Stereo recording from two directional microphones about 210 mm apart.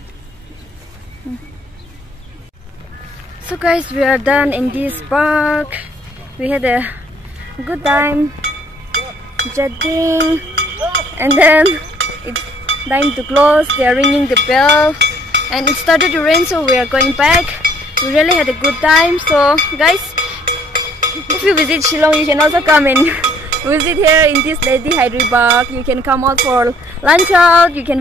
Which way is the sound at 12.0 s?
65° right (ahead or behind).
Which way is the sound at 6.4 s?
5° right (ahead or behind).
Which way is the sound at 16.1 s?
5° left (ahead or behind).